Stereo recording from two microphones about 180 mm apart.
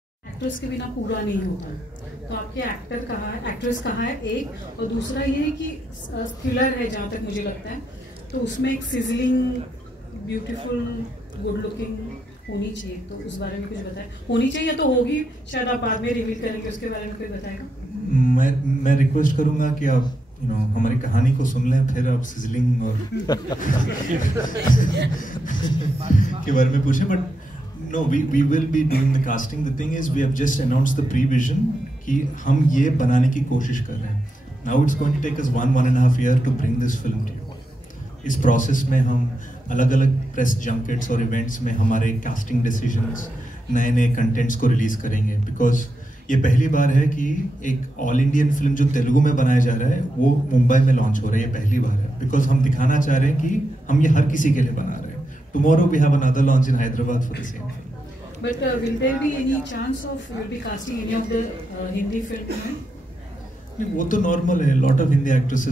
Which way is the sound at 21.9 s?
45° left (ahead or behind).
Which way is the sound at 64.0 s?
45° left (ahead or behind).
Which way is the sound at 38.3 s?
45° left (ahead or behind).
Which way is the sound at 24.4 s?
45° left (ahead or behind).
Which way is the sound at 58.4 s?
75° left (ahead or behind).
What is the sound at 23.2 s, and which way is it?
Speech, 20° left (ahead or behind).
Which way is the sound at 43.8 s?
45° left (ahead or behind).